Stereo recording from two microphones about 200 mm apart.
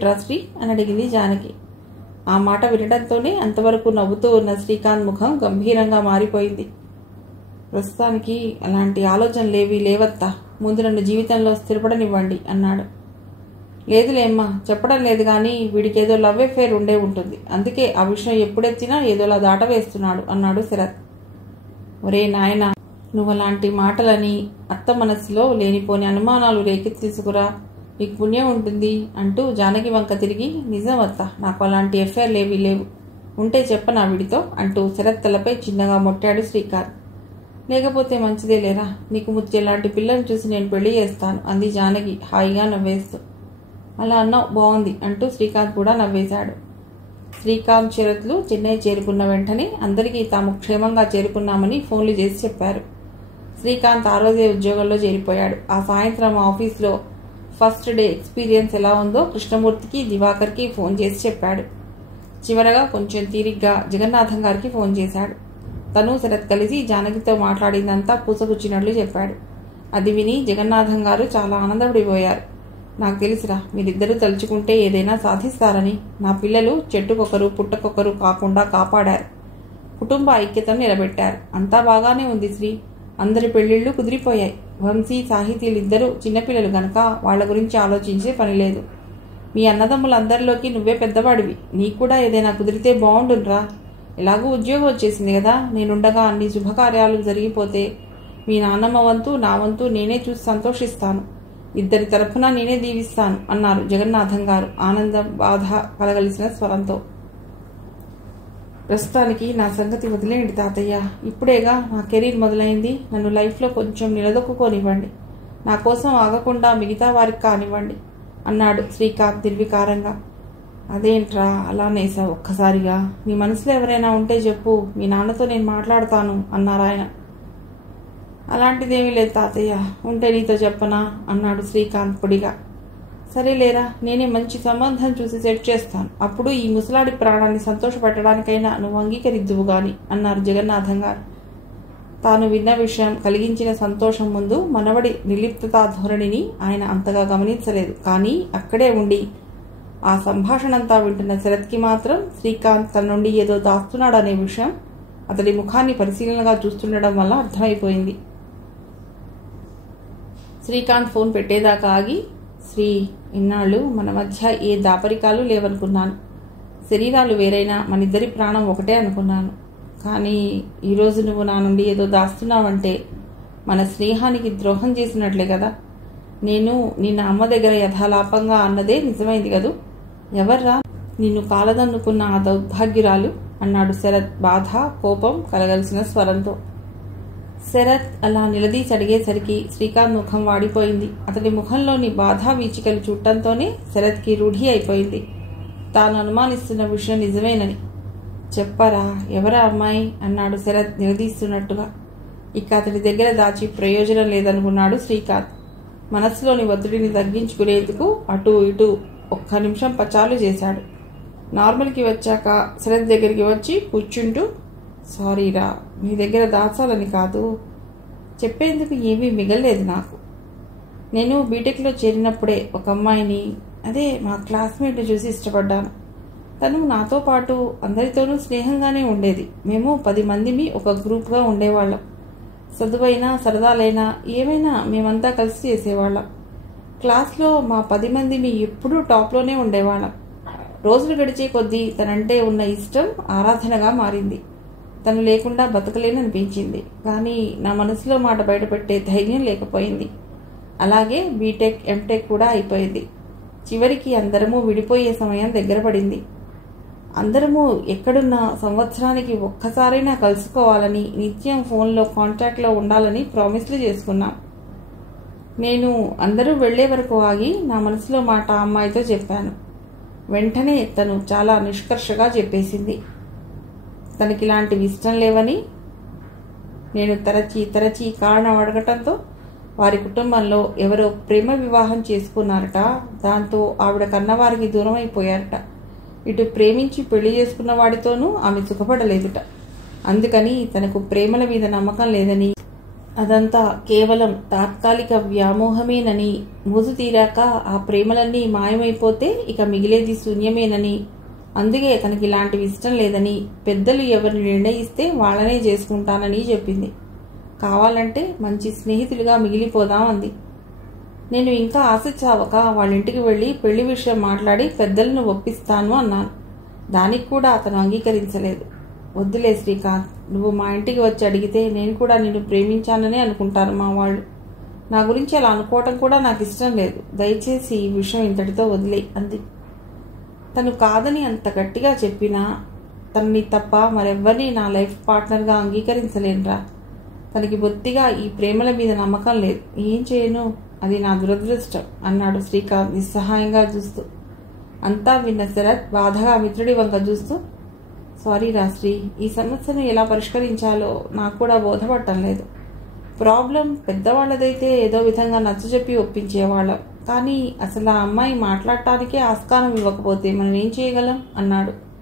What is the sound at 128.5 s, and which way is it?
A woman's voice, 35° left (ahead or behind).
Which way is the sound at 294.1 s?
35° left (ahead or behind).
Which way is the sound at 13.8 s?
30° left (ahead or behind).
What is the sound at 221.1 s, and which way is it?
Speech, 35° left (ahead or behind).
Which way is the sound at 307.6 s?
35° left (ahead or behind).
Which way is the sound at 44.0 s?
35° left (ahead or behind).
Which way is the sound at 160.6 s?
35° left (ahead or behind).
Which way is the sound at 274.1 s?
35° left (ahead or behind).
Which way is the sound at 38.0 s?
30° left (ahead or behind).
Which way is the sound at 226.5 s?
35° left (ahead or behind).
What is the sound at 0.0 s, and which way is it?
A woman's voice, 30° left (ahead or behind).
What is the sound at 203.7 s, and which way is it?
Speech, 35° left (ahead or behind).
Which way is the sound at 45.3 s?
35° left (ahead or behind).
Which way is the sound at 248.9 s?
35° left (ahead or behind).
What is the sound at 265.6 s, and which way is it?
Speech, 35° left (ahead or behind).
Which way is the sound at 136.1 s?
35° left (ahead or behind).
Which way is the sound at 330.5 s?
35° left (ahead or behind).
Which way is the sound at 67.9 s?
35° left (ahead or behind).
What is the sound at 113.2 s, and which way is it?
A woman's voice, 35° left (ahead or behind).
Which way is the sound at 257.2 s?
35° left (ahead or behind).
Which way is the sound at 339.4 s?
35° left (ahead or behind).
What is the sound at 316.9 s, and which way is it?
A woman's voice, 35° left (ahead or behind).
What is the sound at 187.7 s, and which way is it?
A woman's voice, 35° left (ahead or behind).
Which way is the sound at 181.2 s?
35° left (ahead or behind).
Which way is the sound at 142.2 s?
35° left (ahead or behind).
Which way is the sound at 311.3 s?
35° left (ahead or behind).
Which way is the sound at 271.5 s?
35° left (ahead or behind).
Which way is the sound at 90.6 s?
35° left (ahead or behind).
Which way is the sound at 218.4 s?
35° left (ahead or behind).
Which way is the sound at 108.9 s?
35° left (ahead or behind).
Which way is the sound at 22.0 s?
30° left (ahead or behind).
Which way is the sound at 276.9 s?
35° left (ahead or behind).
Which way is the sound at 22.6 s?
35° left (ahead or behind).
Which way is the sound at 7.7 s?
35° left (ahead or behind).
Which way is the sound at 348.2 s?
35° left (ahead or behind).